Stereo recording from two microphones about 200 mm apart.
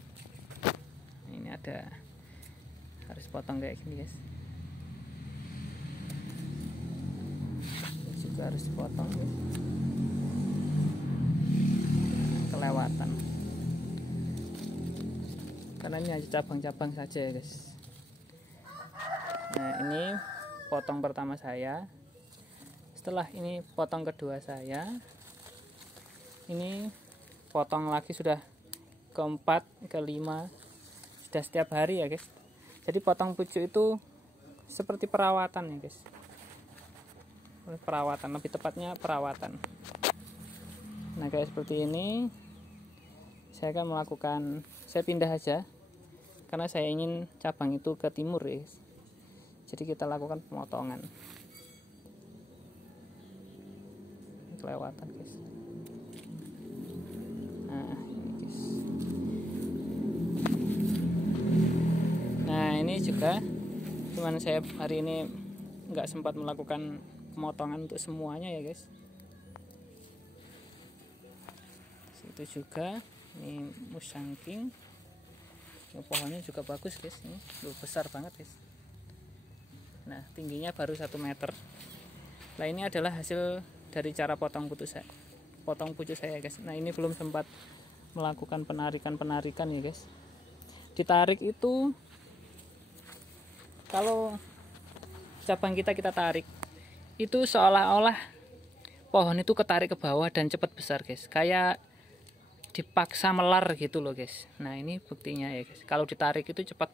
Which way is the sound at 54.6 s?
10° left (ahead or behind).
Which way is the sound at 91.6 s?
Centre (ahead or behind).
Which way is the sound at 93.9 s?
5° right (ahead or behind).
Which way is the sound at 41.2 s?
15° left (ahead or behind).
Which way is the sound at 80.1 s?
15° left (ahead or behind).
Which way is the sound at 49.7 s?
10° left (ahead or behind).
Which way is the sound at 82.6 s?
5° left (ahead or behind).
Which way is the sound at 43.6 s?
15° left (ahead or behind).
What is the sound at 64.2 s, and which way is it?
Speech, 5° left (ahead or behind).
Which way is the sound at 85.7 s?
10° left (ahead or behind).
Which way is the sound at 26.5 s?
10° right (ahead or behind).